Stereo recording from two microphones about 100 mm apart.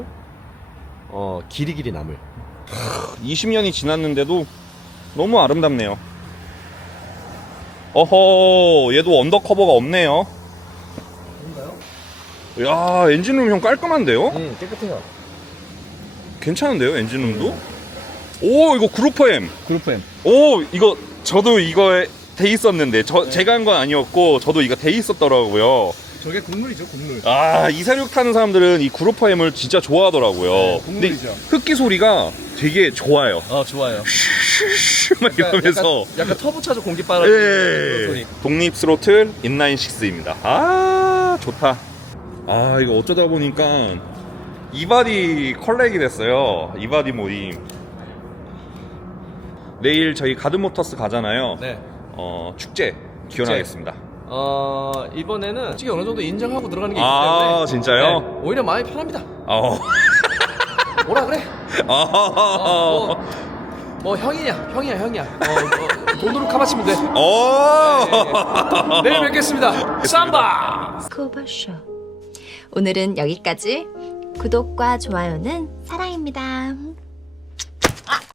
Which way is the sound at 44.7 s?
Centre (ahead or behind).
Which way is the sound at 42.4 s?
30° left (ahead or behind).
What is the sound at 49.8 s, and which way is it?
Speech, 5° left (ahead or behind).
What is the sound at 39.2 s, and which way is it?
Speech, 5° left (ahead or behind).